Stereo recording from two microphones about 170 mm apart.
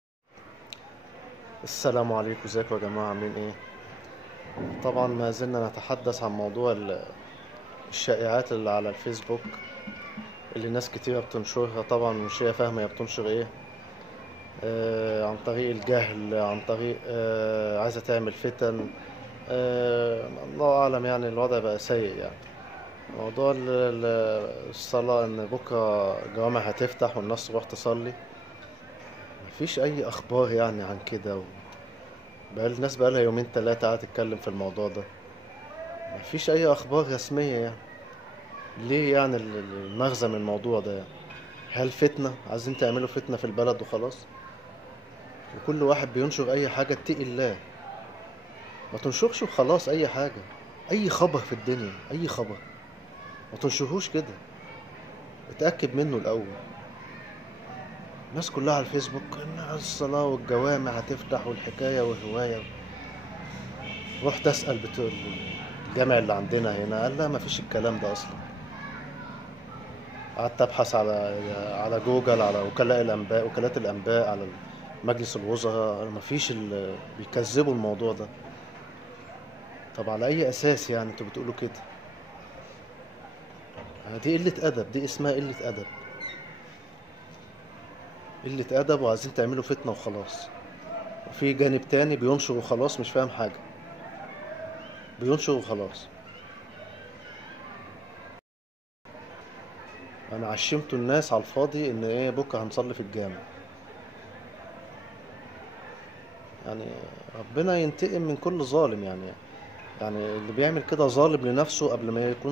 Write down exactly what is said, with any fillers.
السلام عليكم، ازيكم يا جماعة، عاملين ايه؟ طبعا ما زلنا نتحدث عن موضوع الشائعات اللي على الفيسبوك اللي ناس كتيرة بتنشرها، طبعا مش هي فاهمة هي بتنشر ايه، آه عن طريق الجهل، عن طريق آه عايزة تعمل فتن، آه الله اعلم. يعني الوضع بقى سيء. يعني موضوع الصلاة ان بكرة جوامع هتفتح والناس تروح تصلي، مفيش اي اخبار يعني عن كده. بقى الناس بقى لها يومين تلاتة قاعدة تتكلم في الموضوع ده، مفيش اي اخبار رسمية. يعني ليه يعني المغزى من الموضوع ده؟ يعني هل فتنة؟ عايزين تعملوا فتنة في البلد وخلاص؟ وكل واحد بينشر اي حاجة اتقي الله، ما تنشرش وخلاص اي حاجة، اي خبر في الدنيا، اي خبر ما تنشرهوش كده، اتأكد منه الاول. الناس كلها على الفيسبوك ان الصلاة والجوامع هتفتح والحكاية والرواية. رحت اسأل بتوع الجامع اللي عندنا هنا، قال لا مفيش الكلام ده اصلا. قعدت ابحث على على جوجل، على وكلاء الانباء وكالات الانباء، على مجلس الوزراء، مفيش، بيكذبوا الموضوع ده. طب على اي اساس يعني انتوا بتقولوا كده؟ دي قلة ادب، دي اسمها قلة ادب، قلة ادب، وعايزين تعملوا فتنة وخلاص. وفي جانب تاني بينشر وخلاص، مش فاهم حاجة، بينشر وخلاص. انا عشمتوا الناس على الفاضي ان ايه بكره هنصلي في الجامع. يعني ربنا ينتقم من كل ظالم. يعني يعني اللي بيعمل كده ظالم لنفسه قبل ما يكون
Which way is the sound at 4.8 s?
20° left (ahead or behind).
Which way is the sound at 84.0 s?
25° left (ahead or behind).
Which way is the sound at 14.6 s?
25° left (ahead or behind).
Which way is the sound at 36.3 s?
30° left (ahead or behind).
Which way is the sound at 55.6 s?
20° left (ahead or behind).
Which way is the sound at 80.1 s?
25° left (ahead or behind).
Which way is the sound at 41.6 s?
25° left (ahead or behind).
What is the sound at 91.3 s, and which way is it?
Speech, 30° left (ahead or behind).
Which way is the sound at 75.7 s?
25° left (ahead or behind).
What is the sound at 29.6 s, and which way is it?
Speech, 25° left (ahead or behind).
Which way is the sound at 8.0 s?
25° left (ahead or behind).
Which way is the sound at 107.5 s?
25° left (ahead or behind).